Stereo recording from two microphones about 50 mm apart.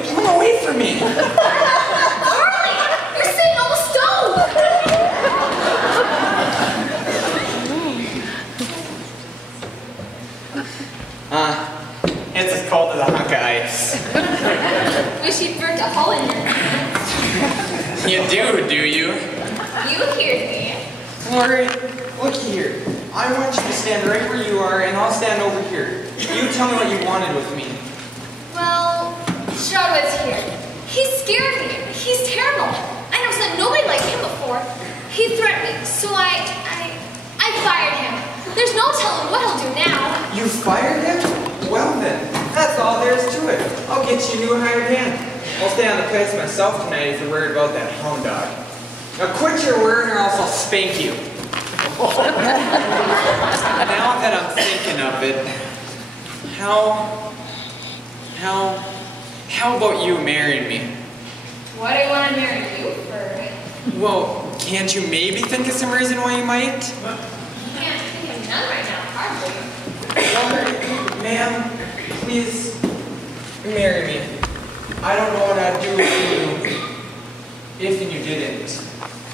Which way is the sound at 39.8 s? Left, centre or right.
Centre.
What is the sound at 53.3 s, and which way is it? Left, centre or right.
A man's voice, centre.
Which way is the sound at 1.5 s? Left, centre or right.
Left.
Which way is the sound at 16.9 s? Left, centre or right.
Centre.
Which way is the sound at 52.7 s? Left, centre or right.
Left.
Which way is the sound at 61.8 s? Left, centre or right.
Left.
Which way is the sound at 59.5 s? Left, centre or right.
Centre.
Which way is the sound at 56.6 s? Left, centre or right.
Centre.